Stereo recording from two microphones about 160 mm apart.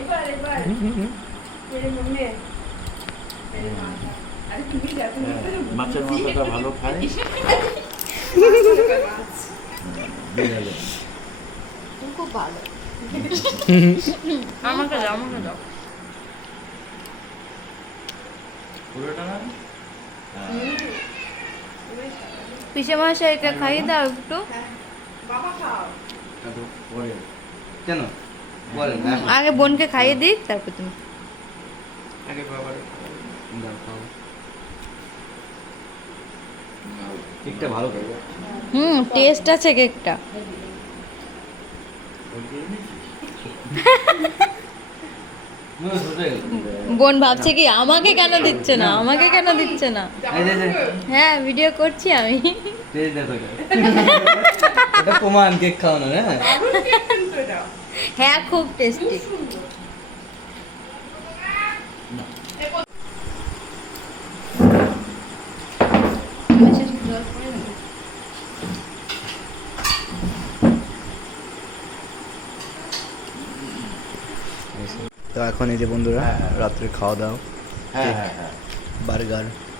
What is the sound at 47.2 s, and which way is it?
A woman's voice, 45° left (ahead or behind).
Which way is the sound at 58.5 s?
20° left (ahead or behind).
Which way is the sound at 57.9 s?
15° left (ahead or behind).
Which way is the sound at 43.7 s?
20° left (ahead or behind).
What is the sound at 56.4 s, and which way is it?
A woman's voice, 15° left (ahead or behind).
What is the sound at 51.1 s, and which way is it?
A woman's voice, 25° left (ahead or behind).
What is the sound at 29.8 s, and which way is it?
A woman's voice, 20° left (ahead or behind).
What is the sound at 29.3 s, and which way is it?
A man's voice, 40° left (ahead or behind).